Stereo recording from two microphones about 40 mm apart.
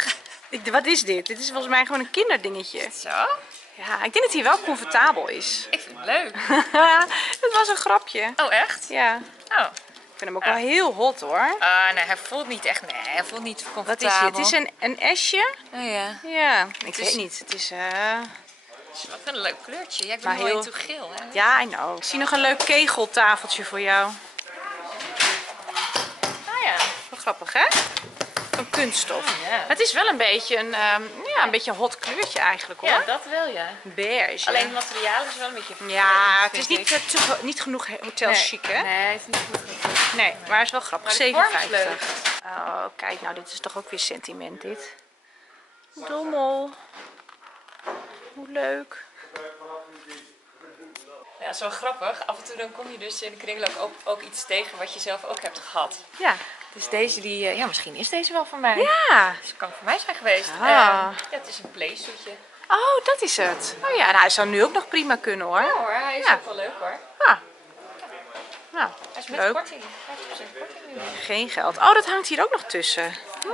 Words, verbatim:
Wat is dit? Dit is volgens mij gewoon een kinderdingetje. Zo? Ja, ik denk dat hij wel comfortabel is. Ik vind het leuk. Het was een grapje. Oh, echt? Ja. Oh. Ik vind hem ook ah. wel heel hot hoor. Ah, uh, nee, hij voelt niet echt. Nee, hij voelt niet comfortabel. Wat is het? Het is een, een S'je. Oh ja. Ja, ik het weet is... niet. Het is. Uh... Het is wel een leuk kleurtje. Ja, ik ben heel toe geel. Hè? Ja, I know. Ik zie nog een leuk kegeltafeltje voor jou. Ah ja, wat grappig hè? Van kunststof. Oh, yeah. Het is wel een beetje een, um, ja, een beetje een hot kleurtje eigenlijk hoor. Ja, dat wel ja. Beige. Alleen het materiaal is wel een beetje... Ja, het is niet, uh, te, niet genoeg hotelchic nee. hè? Nee, het is niet genoeg. Nee, maar het is wel grappig. zevenenvijftig. Oh, kijk nou, dit is toch ook weer sentiment dit. Dommel. Hoe leuk. Ja, dat is wel grappig. Af en toe dan kom je dus in de kringloop ook, ook iets tegen wat je zelf ook hebt gehad. Ja. Dus deze die, ja misschien is deze wel voor mij. Ja. Dus het kan voor mij zijn geweest. Ah. Uh, ja, het is een playsuitje. Oh, dat is het. Oh ja, nou, hij zou nu ook nog prima kunnen hoor. Ja hoor, hij is ja. ook wel leuk hoor. Ah. Nou, hij is met leuk. korting. Hij is met korting nu. Geen geld. Oh, dat hangt hier ook nog tussen.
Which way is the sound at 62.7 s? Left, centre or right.
Centre.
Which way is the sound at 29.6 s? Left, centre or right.
Centre.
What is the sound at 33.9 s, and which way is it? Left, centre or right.
A woman's voice, centre.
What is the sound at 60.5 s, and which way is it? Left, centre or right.
Speech, centre.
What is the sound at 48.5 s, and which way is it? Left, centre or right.
Speech, centre.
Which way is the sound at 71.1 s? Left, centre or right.
Centre.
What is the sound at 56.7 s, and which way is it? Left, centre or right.
Speech, right.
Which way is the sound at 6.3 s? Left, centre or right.
Centre.